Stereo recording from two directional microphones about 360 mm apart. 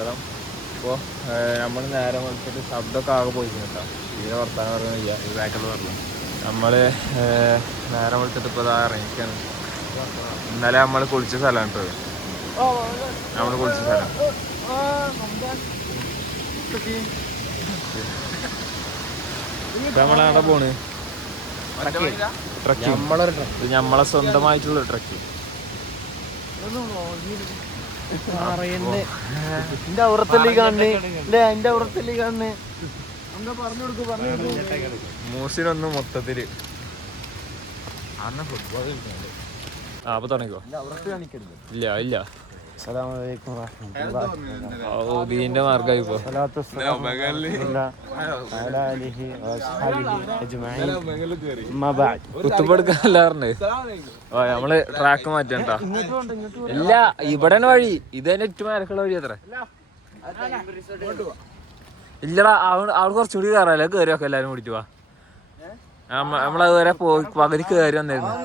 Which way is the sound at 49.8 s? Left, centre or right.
Centre.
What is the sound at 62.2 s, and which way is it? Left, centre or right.
Speech, centre.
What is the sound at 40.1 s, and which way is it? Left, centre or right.
Speech, centre.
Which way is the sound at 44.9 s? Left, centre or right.
Centre.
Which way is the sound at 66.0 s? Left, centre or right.
Centre.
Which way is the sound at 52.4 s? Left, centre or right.
Centre.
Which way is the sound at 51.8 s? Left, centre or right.
Centre.